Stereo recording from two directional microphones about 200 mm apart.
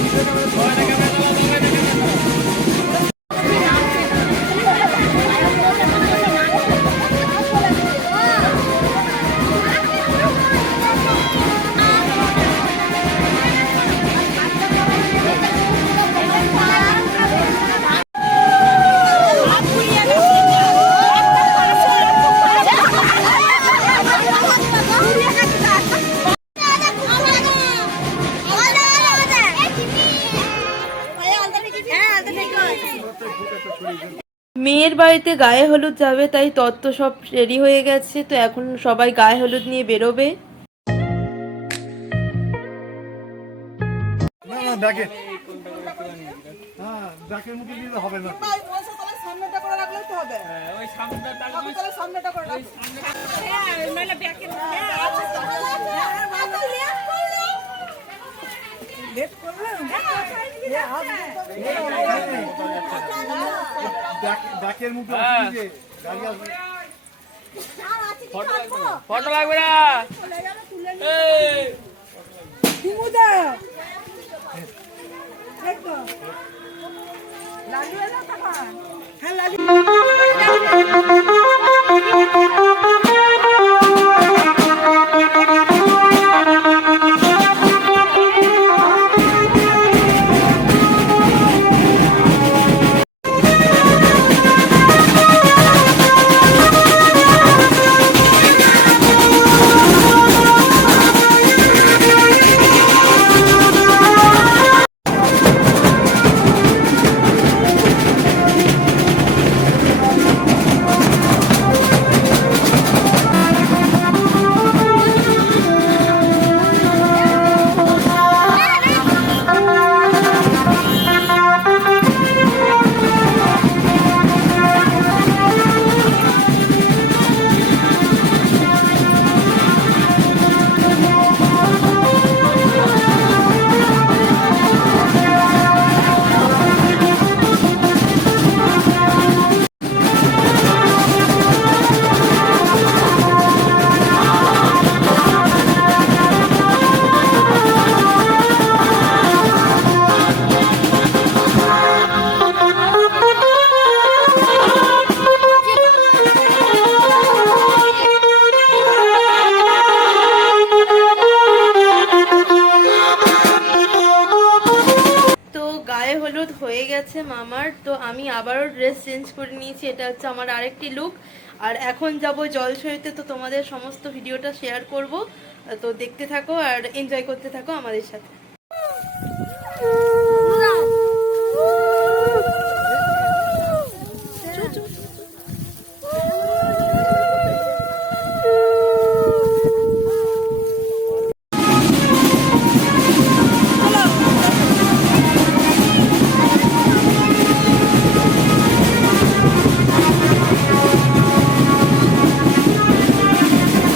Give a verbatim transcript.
মেয়ের বাড়িতে গায়ে হলুদ যাবে, তাই তত্ত্ব সব রেডি হয়ে গেছে। তো এখন সবাই গায়ে হলুদ নিয়ে বেরোবে। ফটো লাগবে না, হয়ে গেছে মামার। তো আমি আবারও ড্রেস চেঞ্জ করে নিয়েছি, এটা হচ্ছে আমার আরেকটি লুক। আর এখন যাব জলছড়িতে, তো তোমাদের সমস্ত ভিডিওটা শেয়ার করব, তো দেখতে থাকো আর এনজয় করতে থাকো আমাদের সাথে।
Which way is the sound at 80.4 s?
5° right (ahead or behind).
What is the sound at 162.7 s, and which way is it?
Music, 55° left (ahead or behind).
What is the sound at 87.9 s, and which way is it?
Music, 35° right (ahead or behind).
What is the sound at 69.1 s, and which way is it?
A man's voice, 5° left (ahead or behind).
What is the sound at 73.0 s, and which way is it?
Speech, 45° right (ahead or behind).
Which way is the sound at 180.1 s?
Centre (ahead or behind).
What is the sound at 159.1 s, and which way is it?
Music, centre (ahead or behind).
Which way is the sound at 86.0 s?
5° right (ahead or behind).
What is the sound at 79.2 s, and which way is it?
Speech, 55° left (ahead or behind).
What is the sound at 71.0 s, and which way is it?
Speech, 20° right (ahead or behind).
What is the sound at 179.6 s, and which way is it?
Wind instrument, centre (ahead or behind).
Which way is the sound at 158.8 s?
15° left (ahead or behind).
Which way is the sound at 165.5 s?
10° left (ahead or behind).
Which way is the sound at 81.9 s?
Centre (ahead or behind).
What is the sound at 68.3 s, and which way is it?
Speech, 30° left (ahead or behind).